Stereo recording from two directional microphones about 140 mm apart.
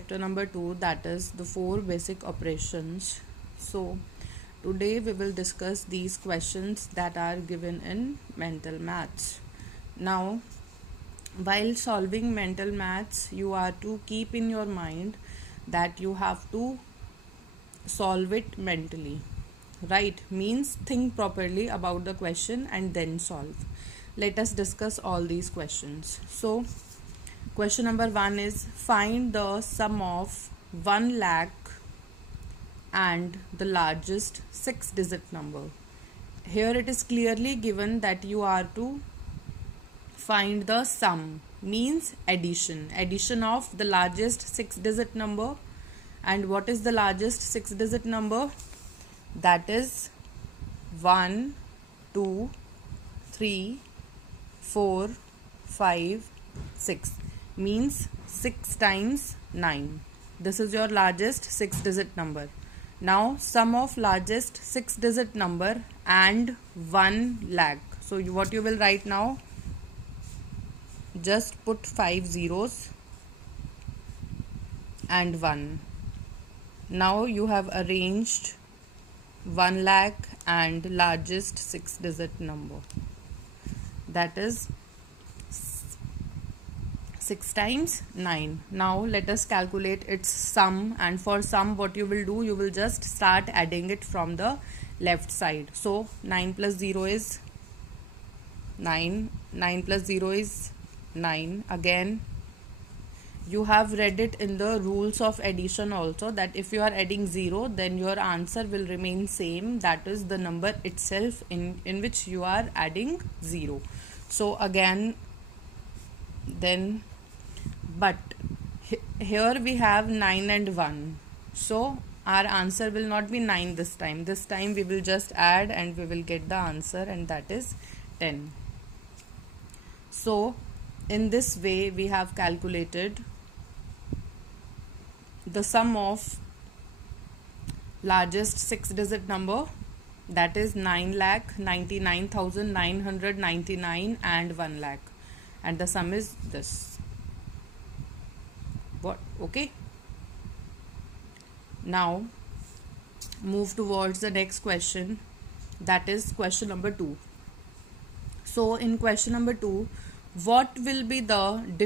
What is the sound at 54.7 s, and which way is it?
A woman's voice, 15° right (ahead or behind).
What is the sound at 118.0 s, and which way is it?
A woman's voice, 15° right (ahead or behind).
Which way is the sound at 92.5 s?
15° right (ahead or behind).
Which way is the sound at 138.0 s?
20° right (ahead or behind).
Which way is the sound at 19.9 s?
20° right (ahead or behind).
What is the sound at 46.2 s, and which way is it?
A woman's voice, 20° right (ahead or behind).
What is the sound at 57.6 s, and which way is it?
A woman's voice, 10° right (ahead or behind).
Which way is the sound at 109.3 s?
15° right (ahead or behind).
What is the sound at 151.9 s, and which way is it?
Speech, 20° right (ahead or behind).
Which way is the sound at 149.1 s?
20° right (ahead or behind).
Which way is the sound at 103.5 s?
15° right (ahead or behind).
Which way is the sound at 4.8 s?
20° right (ahead or behind).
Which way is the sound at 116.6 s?
20° right (ahead or behind).